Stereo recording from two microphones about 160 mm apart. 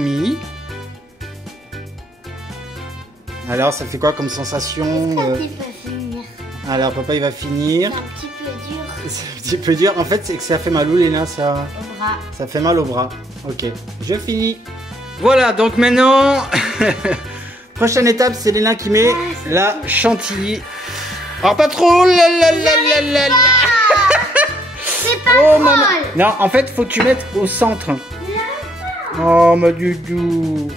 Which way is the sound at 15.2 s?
5° right (ahead or behind).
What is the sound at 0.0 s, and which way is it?
Music, 5° right (ahead or behind).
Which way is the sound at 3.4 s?
15° right (ahead or behind).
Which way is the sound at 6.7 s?
25° right (ahead or behind).